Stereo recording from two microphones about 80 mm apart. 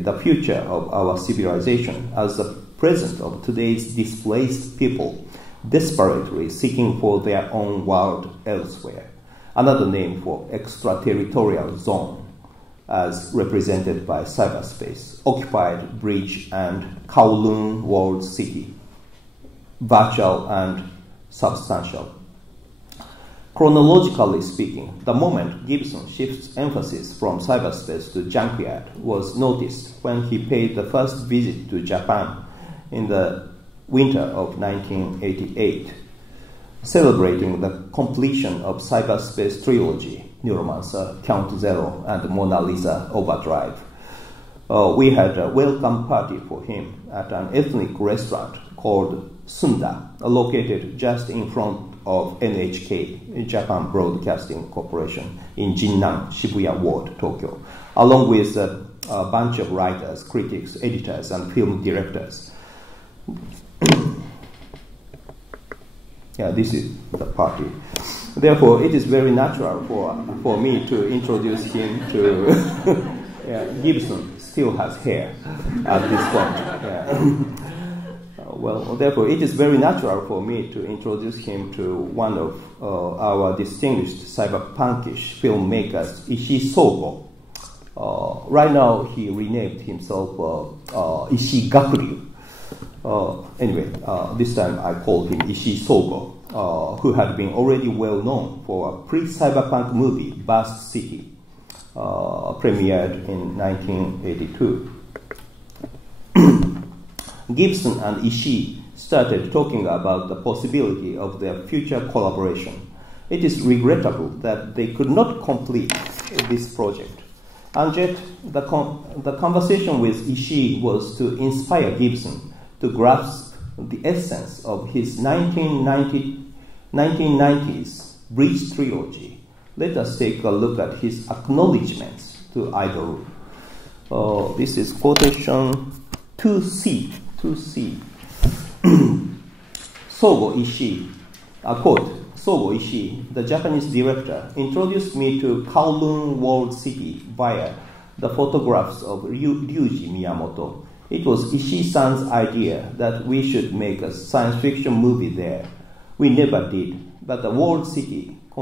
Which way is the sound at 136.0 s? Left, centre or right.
Right.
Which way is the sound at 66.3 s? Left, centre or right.
Right.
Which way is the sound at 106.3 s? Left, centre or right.
Right.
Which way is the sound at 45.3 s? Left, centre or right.
Right.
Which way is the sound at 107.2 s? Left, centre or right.
Right.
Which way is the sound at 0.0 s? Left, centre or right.
Right.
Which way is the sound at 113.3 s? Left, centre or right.
Right.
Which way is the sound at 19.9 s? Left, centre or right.
Right.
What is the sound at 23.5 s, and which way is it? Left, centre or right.
Speech, right.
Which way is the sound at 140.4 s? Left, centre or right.
Right.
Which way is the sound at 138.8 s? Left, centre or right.
Right.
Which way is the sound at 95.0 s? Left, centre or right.
Right.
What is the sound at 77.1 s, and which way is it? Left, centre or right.
Speech, right.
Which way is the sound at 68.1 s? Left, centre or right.
Right.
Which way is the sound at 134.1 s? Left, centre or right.
Right.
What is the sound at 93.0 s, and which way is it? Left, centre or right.
Speech, right.